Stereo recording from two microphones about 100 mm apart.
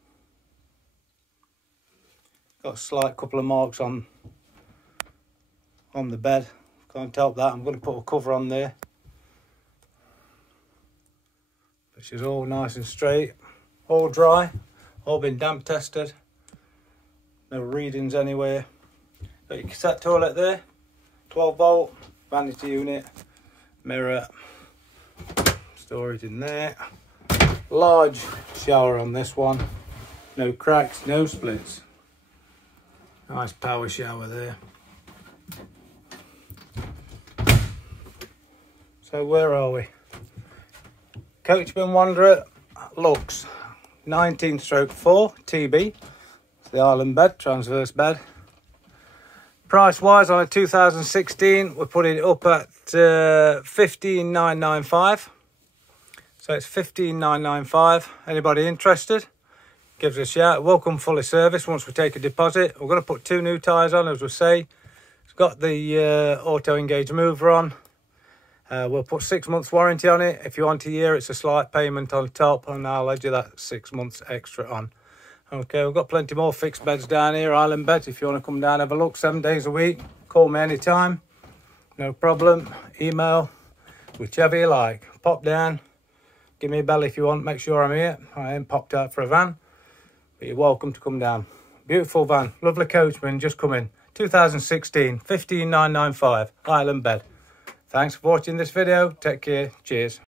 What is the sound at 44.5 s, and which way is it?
Speech, 30° left (ahead or behind).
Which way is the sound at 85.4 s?
5° left (ahead or behind).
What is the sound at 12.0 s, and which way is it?
Speech, 15° left (ahead or behind).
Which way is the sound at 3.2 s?
20° left (ahead or behind).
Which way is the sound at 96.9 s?
15° left (ahead or behind).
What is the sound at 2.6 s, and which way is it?
Speech, 5° left (ahead or behind).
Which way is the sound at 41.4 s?
20° left (ahead or behind).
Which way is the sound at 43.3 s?
35° left (ahead or behind).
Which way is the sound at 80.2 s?
20° left (ahead or behind).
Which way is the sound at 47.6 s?
20° left (ahead or behind).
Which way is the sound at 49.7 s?
15° left (ahead or behind).